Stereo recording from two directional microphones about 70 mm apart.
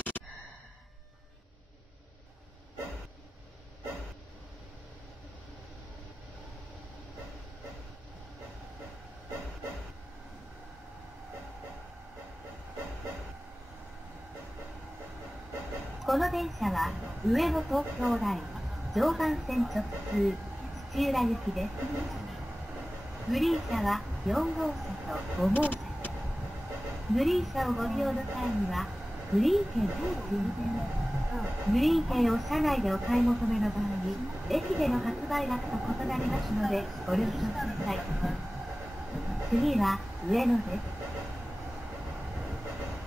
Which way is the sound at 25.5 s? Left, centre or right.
Right.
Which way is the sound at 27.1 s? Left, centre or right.
Centre.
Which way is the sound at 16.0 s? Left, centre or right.
Centre.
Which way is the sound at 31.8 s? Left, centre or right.
Centre.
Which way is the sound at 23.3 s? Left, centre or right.
Centre.